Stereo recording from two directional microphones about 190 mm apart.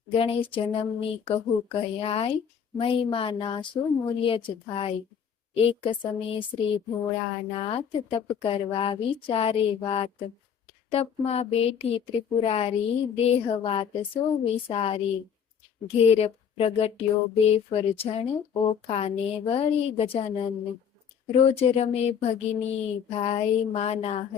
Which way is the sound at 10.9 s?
30° left (ahead or behind).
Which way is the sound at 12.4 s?
30° left (ahead or behind).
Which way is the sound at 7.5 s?
30° left (ahead or behind).